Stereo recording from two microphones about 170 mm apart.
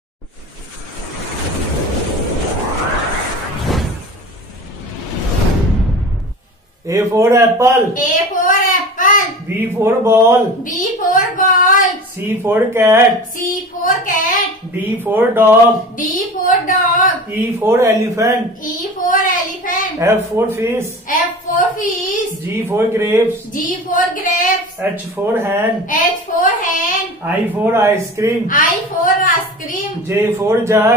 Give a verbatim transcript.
A for apple. A for apple. B for ball. B for ball. C for cat. C for cat. D for dog. D for dog. E for elephant. E for elephant. F for fish. F for fish. G for grapes. G for grapes. H for hen. H for hen. I for ice cream. I for ice cream. J for jug.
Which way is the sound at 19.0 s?
50° left (ahead or behind).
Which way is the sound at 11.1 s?
50° left (ahead or behind).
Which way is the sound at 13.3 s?
50° left (ahead or behind).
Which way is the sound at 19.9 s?
15° right (ahead or behind).